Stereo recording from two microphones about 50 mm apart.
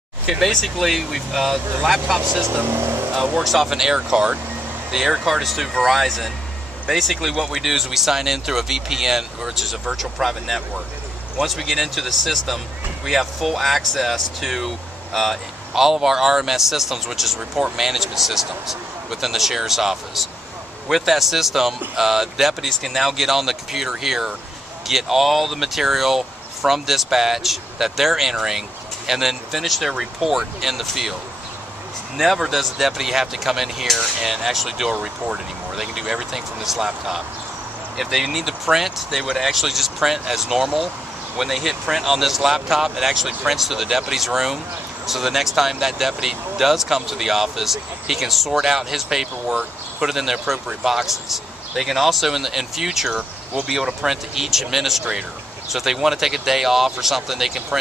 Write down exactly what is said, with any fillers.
Okay, basically, we've, uh, the laptop system uh, works off an air card. The air card is through Verizon. Basically, what we do is we sign in through a V P N, which is a virtual private network. Once we get into the system, we have full access to uh, all of our R M S systems, which is report management systems within the sheriff's office. With that system, uh, deputies can now get on the computer here, get all the material from dispatch that they're entering, and then finish their report in the field. Never does a deputy have to come in here and actually do a report anymore. They can do everything from this laptop. If they need to print, they would actually just print as normal. When they hit print on this laptop, it actually prints to the deputy's room. So the next time that deputy does come to the office, he can sort out his paperwork, put it in the appropriate boxes. They can also, in the in future, will be able to print to each administrator. So if they want to take a day off or something, they can print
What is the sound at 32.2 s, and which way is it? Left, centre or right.
Speech, centre.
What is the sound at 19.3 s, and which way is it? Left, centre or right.
Speech, centre.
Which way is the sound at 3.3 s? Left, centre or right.
Centre.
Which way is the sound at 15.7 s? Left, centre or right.
Centre.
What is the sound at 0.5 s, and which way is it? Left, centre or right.
Speech, centre.